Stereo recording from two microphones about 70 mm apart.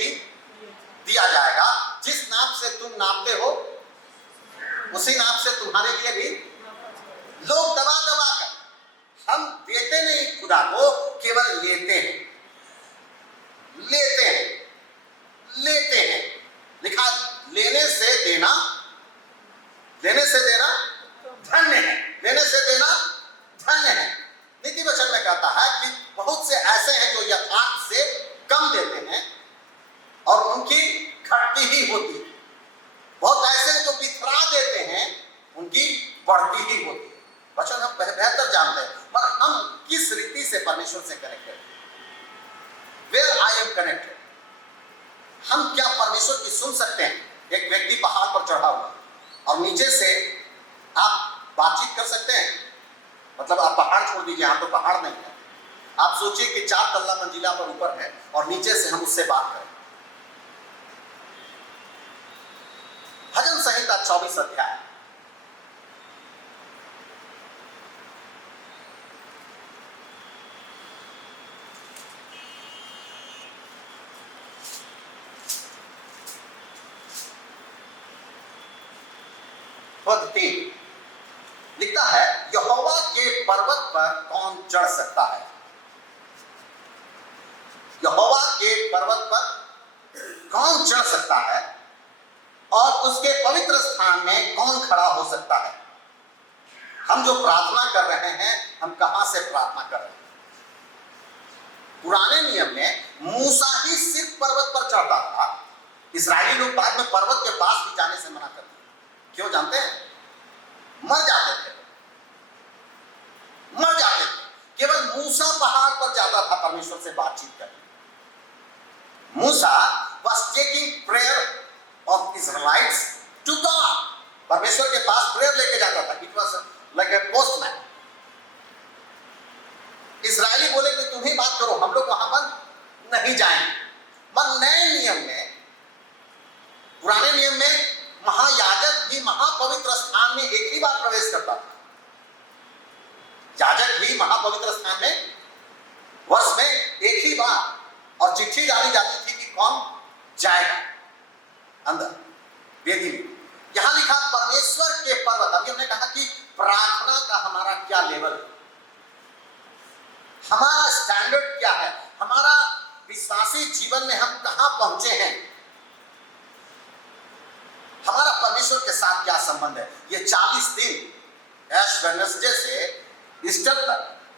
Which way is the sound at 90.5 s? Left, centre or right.
Right.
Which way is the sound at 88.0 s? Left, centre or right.
Right.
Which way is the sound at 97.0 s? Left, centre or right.
Right.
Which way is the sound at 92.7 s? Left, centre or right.
Right.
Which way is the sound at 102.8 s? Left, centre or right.
Right.